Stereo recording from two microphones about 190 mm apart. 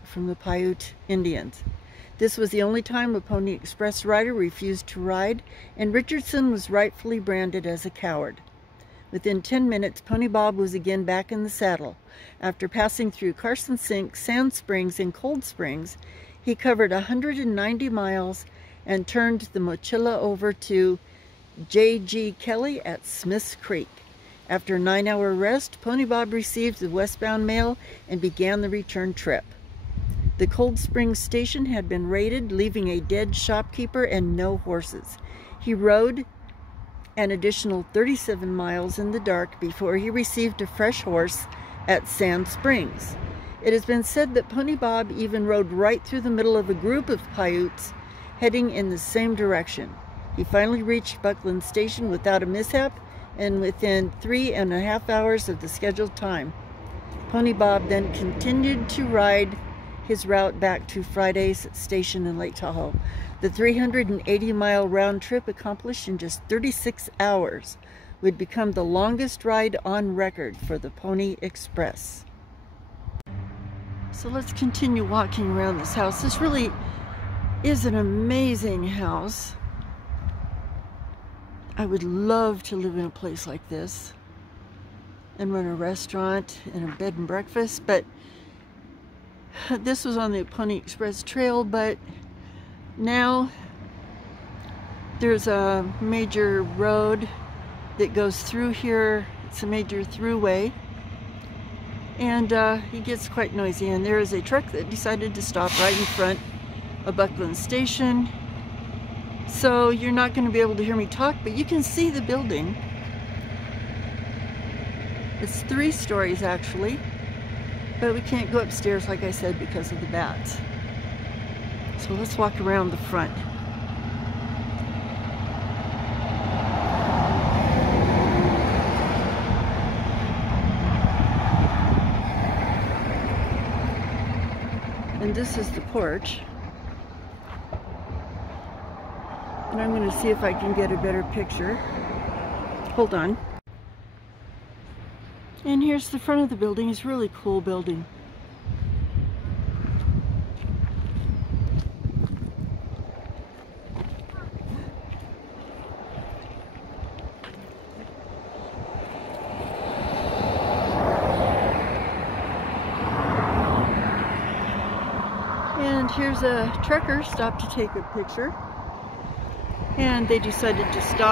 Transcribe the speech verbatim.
from the Paiute Indians. This was the only time a Pony Express rider refused to ride, and Richardson was rightfully branded as a coward. Within ten minutes, Pony Bob was again back in the saddle. After passing through Carson Sink, Sand Springs, and Cold Springs, he covered one hundred ninety miles and turned the Mochila over to J G Kelly at Smith's Creek. After a nine-hour rest, Pony Bob received the westbound mail and began the return trip. The Cold Springs station had been raided, leaving a dead shopkeeper and no horses. He rode an additional thirty-seven miles in the dark before he received a fresh horse at Sand Springs. It has been said that Pony Bob even rode right through the middle of a group of Paiutes heading in the same direction. He finally reached Buckland Station without a mishap and within three and a half hours of the scheduled time. Pony Bob then continued to ride his route back to Friday's station in Lake Tahoe. The three hundred eighty mile round trip, accomplished in just thirty-six hours, would become the longest ride on record for the Pony Express. So let's continue walking around this house. This really is an amazing house. I would love to live in a place like this and run a restaurant and a bed and breakfast, but this was on the Pony Express Trail, but now there's a major road that goes through here. It's a major throughway, and uh, it gets quite noisy, and there is a truck that decided to stop right in front of Buckland Station. So you're not going to be able to hear me talk, but you can see the building. It's three stories actually, but we can't go upstairs, like I said, because of the bats. So let's walk around the front. And this is the porch. And I'm going to see if I can get a better picture. Hold on. And here's the front of the building. It's a really cool building. And here's a trucker stopped to take a picture. And they decided to stop.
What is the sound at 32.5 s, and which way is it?
Speech, centre (ahead or behind).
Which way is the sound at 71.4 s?
5° left (ahead or behind).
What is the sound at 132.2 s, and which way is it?
Vehicle, 55° left (ahead or behind).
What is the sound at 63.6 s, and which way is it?
Speech, 50° left (ahead or behind).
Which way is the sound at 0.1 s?
5° left (ahead or behind).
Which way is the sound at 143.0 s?
5° right (ahead or behind).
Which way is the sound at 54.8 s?
5° left (ahead or behind).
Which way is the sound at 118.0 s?
Centre (ahead or behind).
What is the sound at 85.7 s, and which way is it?
Speech, centre (ahead or behind).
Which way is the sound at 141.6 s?
65° left (ahead or behind).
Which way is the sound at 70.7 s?
15° left (ahead or behind).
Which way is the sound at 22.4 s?
Centre (ahead or behind).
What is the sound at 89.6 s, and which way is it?
Speech, 5° right (ahead or behind).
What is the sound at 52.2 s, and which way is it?
Speech, centre (ahead or behind).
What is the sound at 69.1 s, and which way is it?
Speech, centre (ahead or behind).